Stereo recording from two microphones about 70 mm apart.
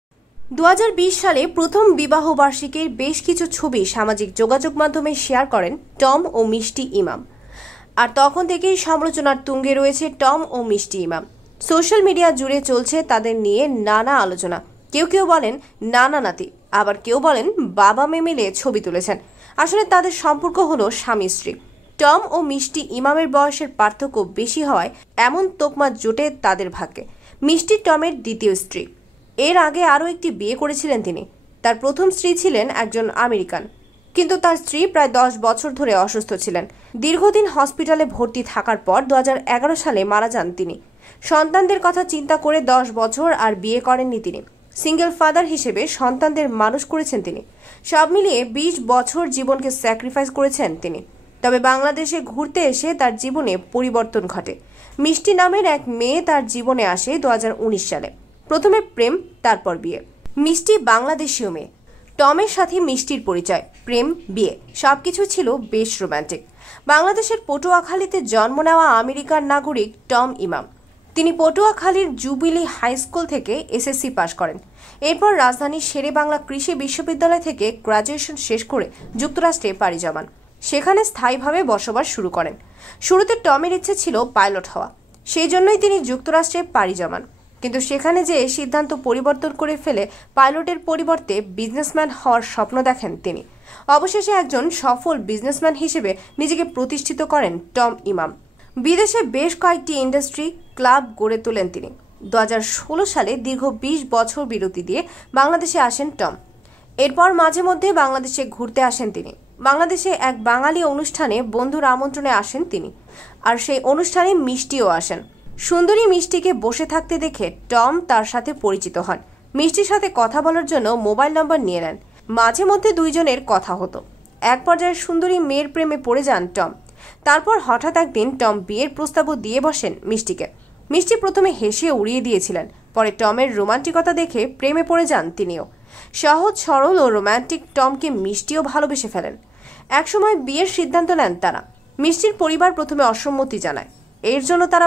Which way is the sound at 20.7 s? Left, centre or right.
Centre.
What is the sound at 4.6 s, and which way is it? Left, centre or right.
A woman's voice, left.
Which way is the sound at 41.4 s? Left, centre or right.
Left.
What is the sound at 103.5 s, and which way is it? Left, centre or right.
A woman's voice, centre.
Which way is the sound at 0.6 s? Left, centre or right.
Centre.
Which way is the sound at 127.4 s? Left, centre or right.
Centre.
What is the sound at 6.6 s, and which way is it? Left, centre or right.
A woman's voice, centre.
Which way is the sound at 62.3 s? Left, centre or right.
Centre.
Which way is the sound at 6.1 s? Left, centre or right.
Left.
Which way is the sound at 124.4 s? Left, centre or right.
Centre.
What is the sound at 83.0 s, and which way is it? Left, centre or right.
A woman's voice, centre.